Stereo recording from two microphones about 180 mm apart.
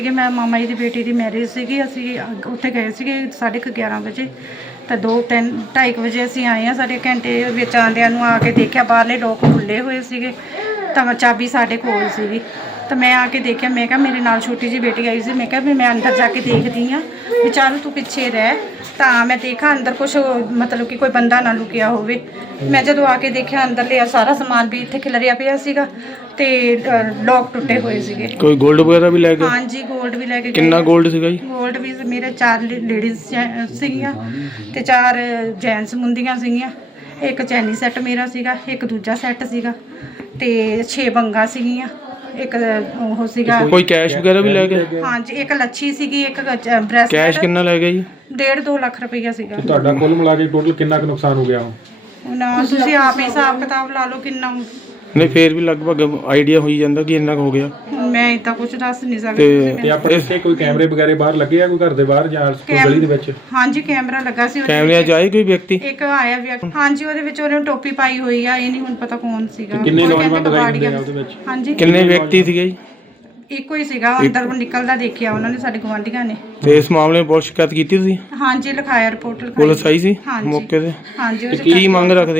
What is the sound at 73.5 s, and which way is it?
A woman's voice, 5° right (ahead or behind).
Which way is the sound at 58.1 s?
Centre (ahead or behind).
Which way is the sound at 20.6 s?
5° right (ahead or behind).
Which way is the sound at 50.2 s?
35° right (ahead or behind).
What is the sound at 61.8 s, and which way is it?
Speech, 40° right (ahead or behind).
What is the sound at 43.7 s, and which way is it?
A man's voice, 5° left (ahead or behind).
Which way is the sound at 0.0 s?
15° right (ahead or behind).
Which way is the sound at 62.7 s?
5° right (ahead or behind).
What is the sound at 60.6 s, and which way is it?
Speech, 35° right (ahead or behind).